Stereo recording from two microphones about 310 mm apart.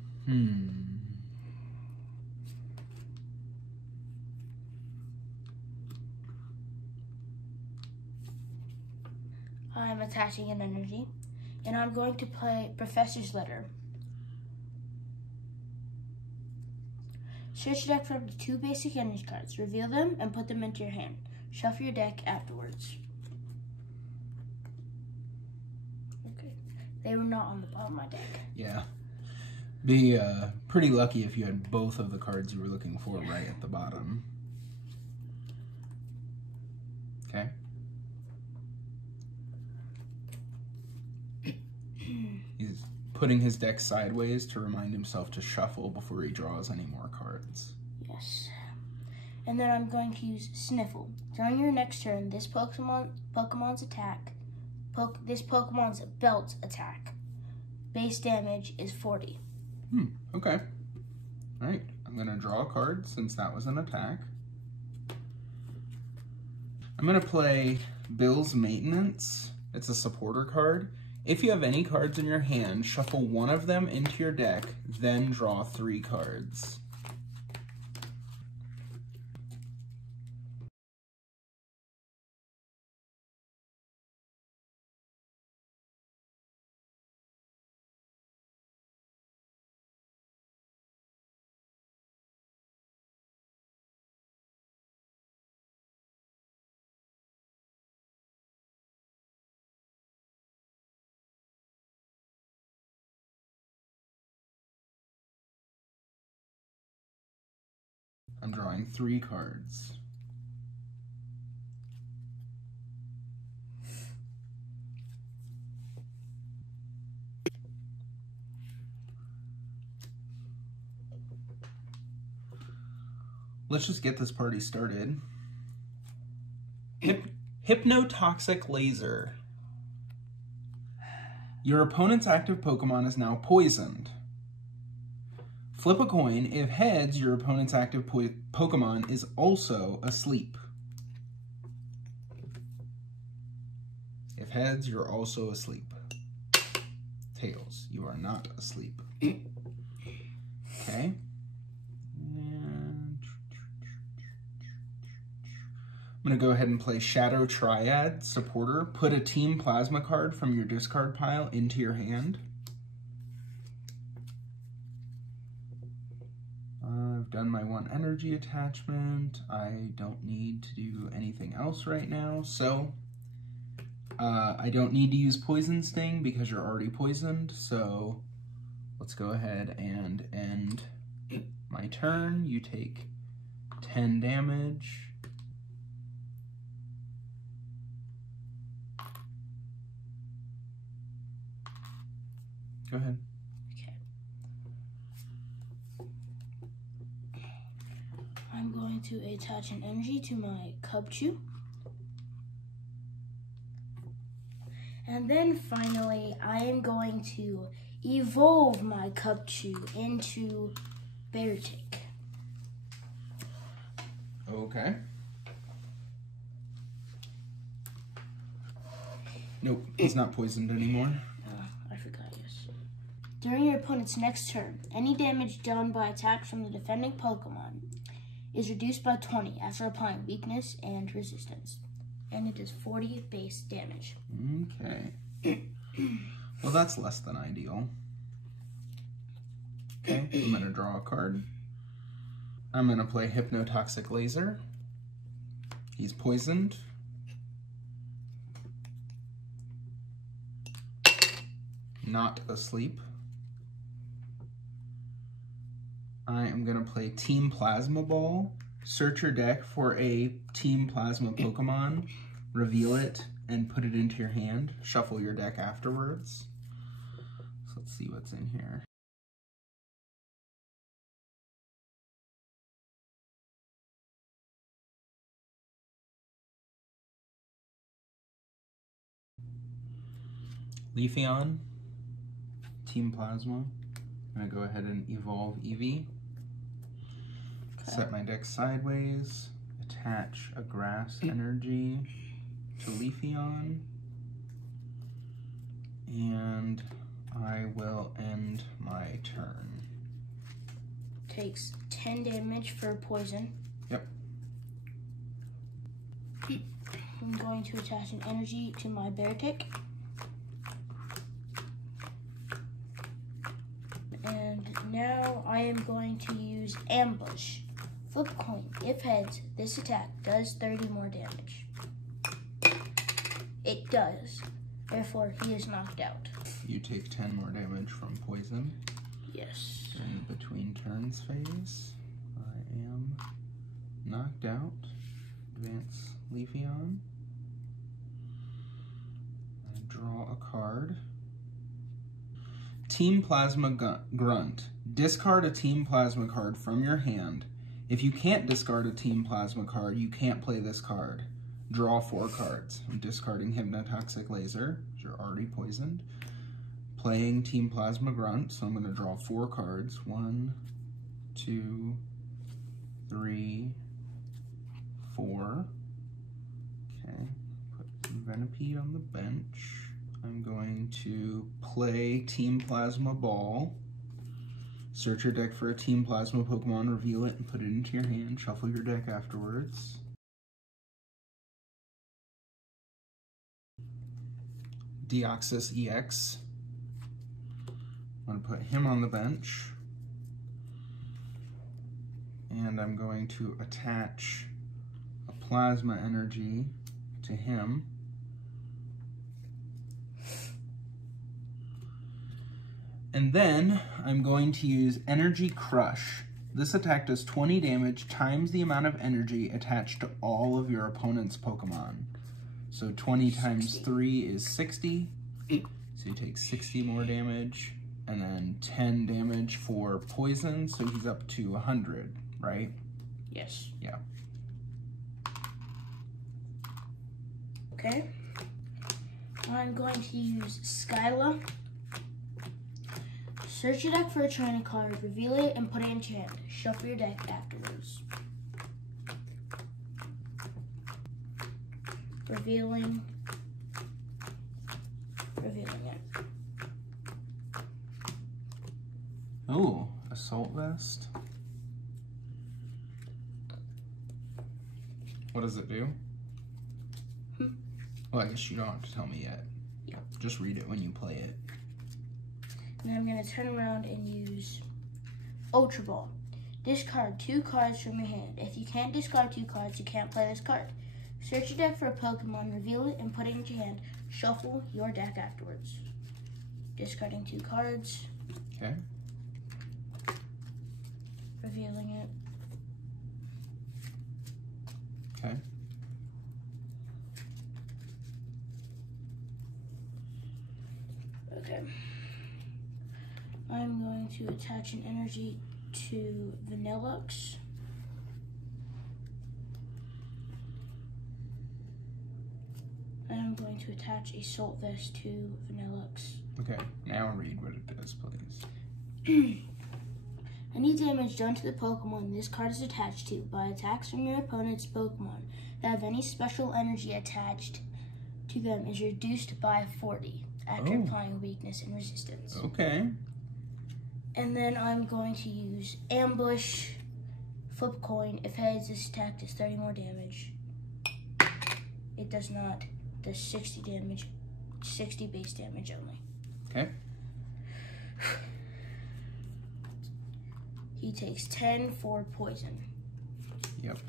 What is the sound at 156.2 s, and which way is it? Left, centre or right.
Speech, centre.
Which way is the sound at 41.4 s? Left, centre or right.
Left.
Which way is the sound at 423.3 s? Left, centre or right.
Left.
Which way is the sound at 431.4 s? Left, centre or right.
Centre.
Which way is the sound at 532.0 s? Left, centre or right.
Left.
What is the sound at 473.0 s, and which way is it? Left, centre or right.
A woman's voice, left.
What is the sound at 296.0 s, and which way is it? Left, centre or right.
Speech, centre.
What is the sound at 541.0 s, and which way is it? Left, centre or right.
A woman's voice, left.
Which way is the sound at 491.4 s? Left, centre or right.
Left.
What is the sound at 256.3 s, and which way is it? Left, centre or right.
Speech, centre.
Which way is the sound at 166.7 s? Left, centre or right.
Centre.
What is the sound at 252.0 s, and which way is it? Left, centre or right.
Speech, centre.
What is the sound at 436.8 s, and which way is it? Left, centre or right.
A woman's voice, left.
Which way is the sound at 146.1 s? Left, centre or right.
Centre.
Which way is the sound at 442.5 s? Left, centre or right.
Left.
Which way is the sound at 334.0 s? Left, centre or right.
Centre.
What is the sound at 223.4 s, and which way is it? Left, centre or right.
A woman's voice, left.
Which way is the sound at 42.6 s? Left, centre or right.
Centre.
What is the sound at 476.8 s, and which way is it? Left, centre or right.
Speech, left.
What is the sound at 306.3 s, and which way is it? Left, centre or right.
Dog, centre.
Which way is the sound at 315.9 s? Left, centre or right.
Left.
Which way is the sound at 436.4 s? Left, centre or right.
Left.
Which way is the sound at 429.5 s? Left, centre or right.
Left.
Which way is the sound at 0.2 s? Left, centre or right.
Centre.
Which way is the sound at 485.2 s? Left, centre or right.
Centre.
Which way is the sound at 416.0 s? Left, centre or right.
Centre.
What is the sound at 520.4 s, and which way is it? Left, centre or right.
A woman's voice, left.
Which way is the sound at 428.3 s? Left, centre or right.
Centre.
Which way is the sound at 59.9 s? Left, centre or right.
Centre.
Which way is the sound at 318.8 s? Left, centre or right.
Left.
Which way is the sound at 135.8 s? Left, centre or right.
Centre.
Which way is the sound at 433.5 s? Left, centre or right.
Left.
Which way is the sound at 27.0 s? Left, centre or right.
Left.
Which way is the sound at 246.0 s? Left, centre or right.
Centre.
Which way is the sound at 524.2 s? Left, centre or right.
Left.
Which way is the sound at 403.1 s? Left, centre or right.
Centre.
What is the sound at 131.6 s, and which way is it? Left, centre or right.
Speech, centre.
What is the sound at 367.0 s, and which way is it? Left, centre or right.
Speech, centre.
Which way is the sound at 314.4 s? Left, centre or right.
Left.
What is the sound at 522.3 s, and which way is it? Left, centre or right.
Speech, centre.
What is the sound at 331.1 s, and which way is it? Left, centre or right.
Speech, centre.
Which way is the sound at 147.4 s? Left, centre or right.
Right.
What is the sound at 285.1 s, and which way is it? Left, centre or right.
Speech, centre.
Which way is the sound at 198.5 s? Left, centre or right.
Left.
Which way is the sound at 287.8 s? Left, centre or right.
Centre.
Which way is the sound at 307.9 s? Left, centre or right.
Left.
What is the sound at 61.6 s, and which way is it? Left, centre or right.
Speech, centre.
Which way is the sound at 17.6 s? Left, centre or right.
Left.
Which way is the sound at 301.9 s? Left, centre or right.
Left.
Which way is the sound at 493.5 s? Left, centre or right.
Left.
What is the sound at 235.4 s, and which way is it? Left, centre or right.
Speech, left.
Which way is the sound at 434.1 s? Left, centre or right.
Left.